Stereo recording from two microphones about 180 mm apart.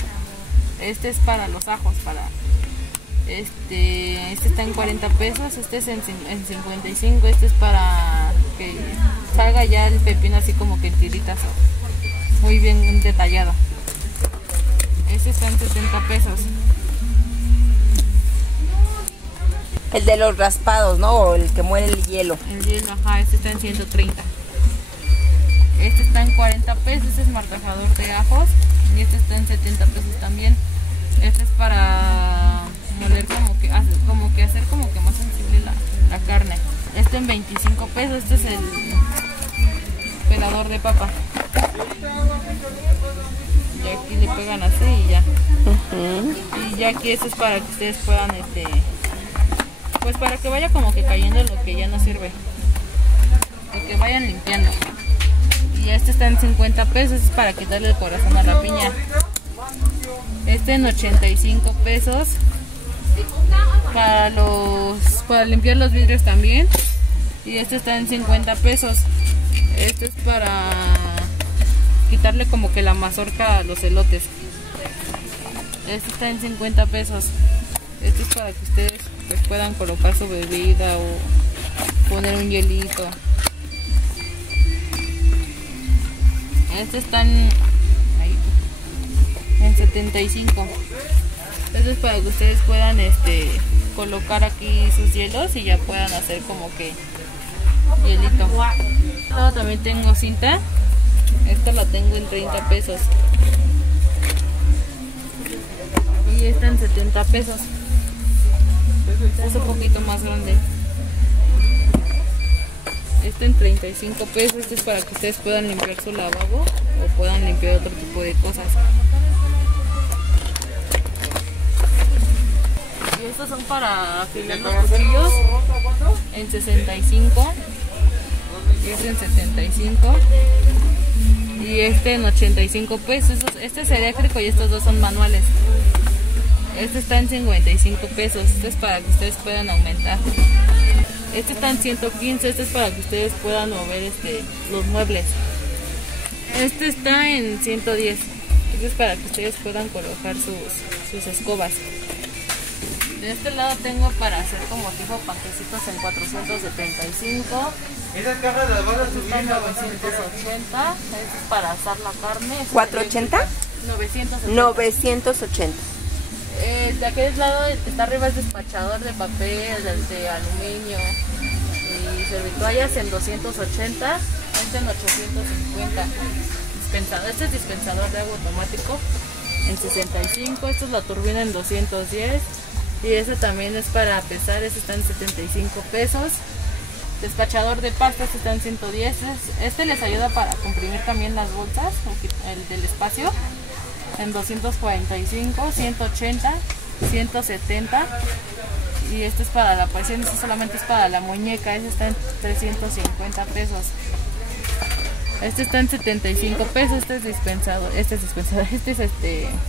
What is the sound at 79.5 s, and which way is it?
Speech, 60° right (ahead or behind).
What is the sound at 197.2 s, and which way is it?
Speech, 55° right (ahead or behind).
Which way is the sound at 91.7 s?
60° right (ahead or behind).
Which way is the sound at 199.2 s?
45° right (ahead or behind).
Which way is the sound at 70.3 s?
60° right (ahead or behind).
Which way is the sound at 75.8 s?
45° right (ahead or behind).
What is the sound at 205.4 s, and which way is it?
Speech, 55° right (ahead or behind).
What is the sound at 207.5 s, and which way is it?
Speech, 65° right (ahead or behind).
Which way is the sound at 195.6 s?
40° right (ahead or behind).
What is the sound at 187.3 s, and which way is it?
Speech, 45° right (ahead or behind).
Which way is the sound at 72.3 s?
50° right (ahead or behind).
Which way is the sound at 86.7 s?
50° right (ahead or behind).